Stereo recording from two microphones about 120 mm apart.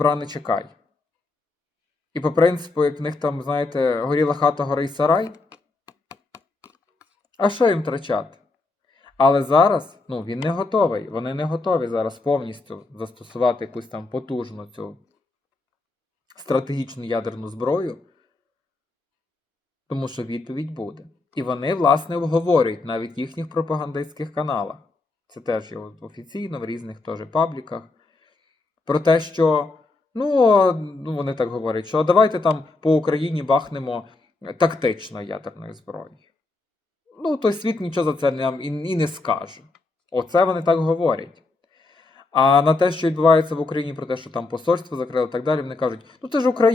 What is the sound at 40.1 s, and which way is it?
Speech, 40° right (ahead or behind).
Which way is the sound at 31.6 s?
45° left (ahead or behind).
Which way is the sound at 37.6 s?
45° left (ahead or behind).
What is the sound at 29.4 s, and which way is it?
Speech, 45° left (ahead or behind).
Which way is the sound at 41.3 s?
35° right (ahead or behind).